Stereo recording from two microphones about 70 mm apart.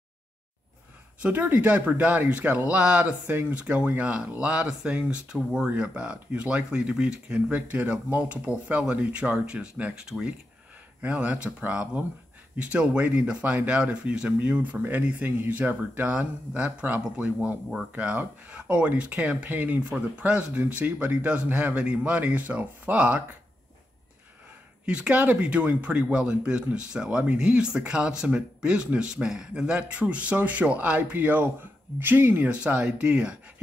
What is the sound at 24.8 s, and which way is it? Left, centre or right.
Speech, centre.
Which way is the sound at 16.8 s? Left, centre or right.
Right.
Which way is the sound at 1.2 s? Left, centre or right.
Right.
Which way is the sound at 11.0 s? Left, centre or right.
Right.